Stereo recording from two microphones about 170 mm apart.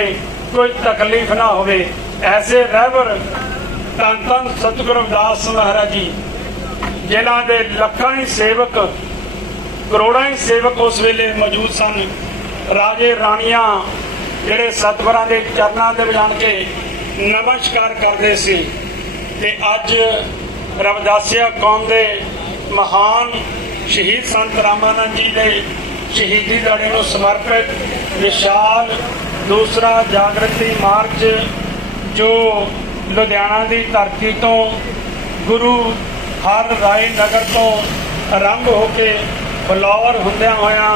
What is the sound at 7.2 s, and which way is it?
A man's voice, 10° right (ahead or behind).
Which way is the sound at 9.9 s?
Centre (ahead or behind).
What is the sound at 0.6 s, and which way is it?
A man's voice, 5° left (ahead or behind).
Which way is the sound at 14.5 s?
15° right (ahead or behind).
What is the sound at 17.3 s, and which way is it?
A man's voice, 65° right (ahead or behind).